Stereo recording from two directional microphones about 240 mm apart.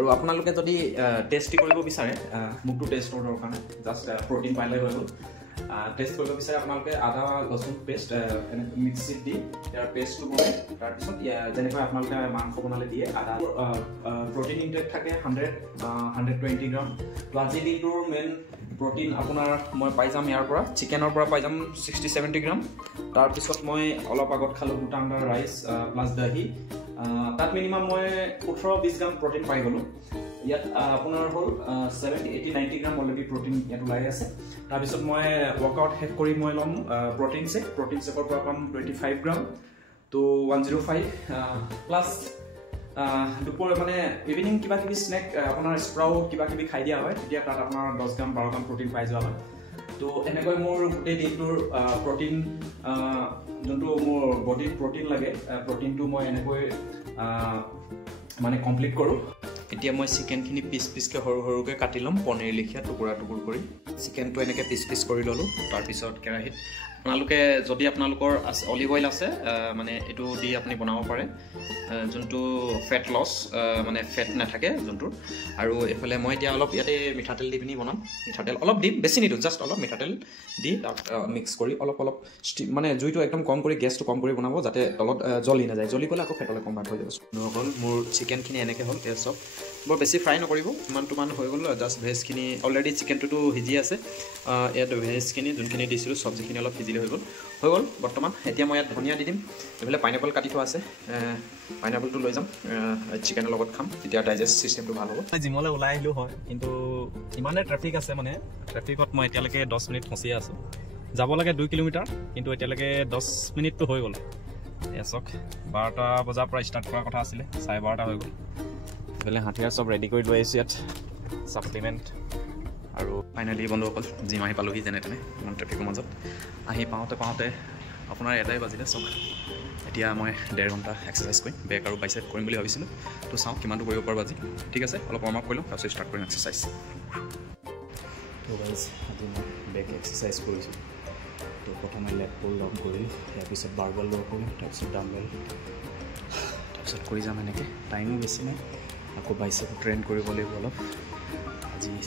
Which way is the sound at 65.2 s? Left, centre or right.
Centre.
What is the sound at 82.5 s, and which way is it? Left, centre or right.
Speech, centre.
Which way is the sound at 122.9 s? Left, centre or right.
Centre.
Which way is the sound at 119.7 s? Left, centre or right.
Centre.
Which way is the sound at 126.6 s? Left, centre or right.
Centre.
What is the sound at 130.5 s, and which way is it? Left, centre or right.
Speech, centre.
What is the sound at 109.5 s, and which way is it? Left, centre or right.
Speech, centre.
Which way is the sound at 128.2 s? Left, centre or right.
Centre.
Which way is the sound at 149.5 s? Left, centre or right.
Centre.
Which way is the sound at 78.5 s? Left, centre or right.
Centre.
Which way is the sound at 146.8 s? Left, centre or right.
Right.